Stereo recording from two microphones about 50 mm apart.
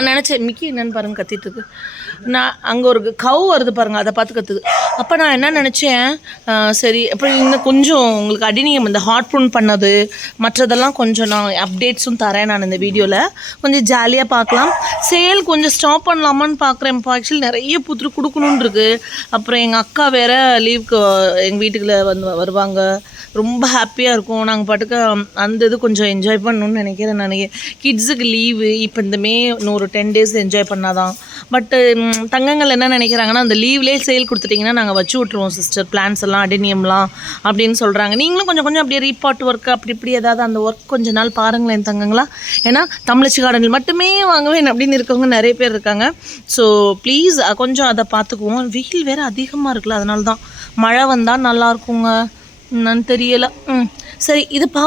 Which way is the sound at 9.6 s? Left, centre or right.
Right.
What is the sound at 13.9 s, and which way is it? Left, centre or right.
A woman's voice, right.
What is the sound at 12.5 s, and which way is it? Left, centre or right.
A woman's voice, right.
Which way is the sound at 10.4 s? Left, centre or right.
Right.